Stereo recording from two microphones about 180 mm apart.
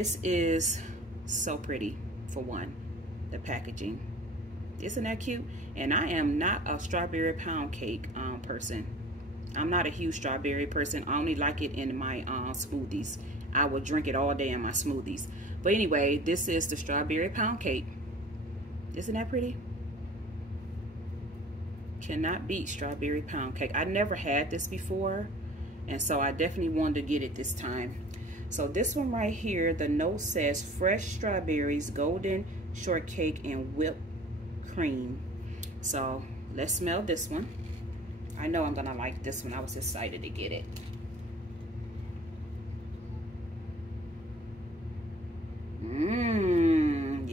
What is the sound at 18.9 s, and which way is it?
Speech, 45° right (ahead or behind).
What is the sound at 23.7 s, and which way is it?
A woman's voice, 45° right (ahead or behind).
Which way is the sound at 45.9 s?
40° right (ahead or behind).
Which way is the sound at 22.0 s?
45° right (ahead or behind).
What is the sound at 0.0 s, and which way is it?
A woman's voice, 40° right (ahead or behind).